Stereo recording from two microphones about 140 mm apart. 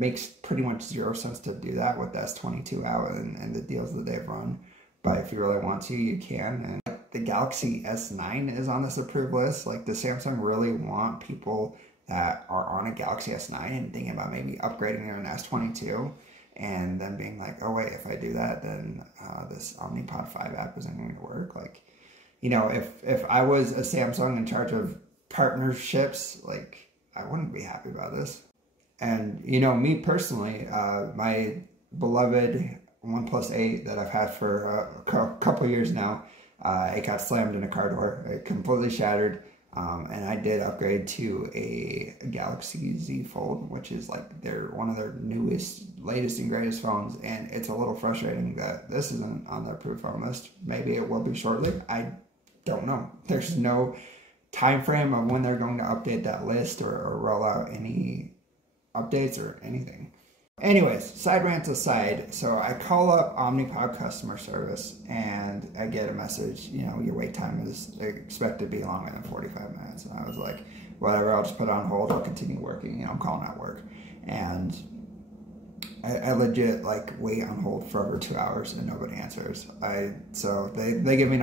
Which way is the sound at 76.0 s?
50° right (ahead or behind).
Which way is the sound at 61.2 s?
55° right (ahead or behind).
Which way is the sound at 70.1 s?
55° right (ahead or behind).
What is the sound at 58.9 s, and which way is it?
Speech, 55° right (ahead or behind).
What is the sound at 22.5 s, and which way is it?
Speech, 55° right (ahead or behind).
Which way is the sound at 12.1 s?
55° right (ahead or behind).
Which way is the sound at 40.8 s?
55° right (ahead or behind).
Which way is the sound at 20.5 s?
55° right (ahead or behind).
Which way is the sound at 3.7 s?
55° right (ahead or behind).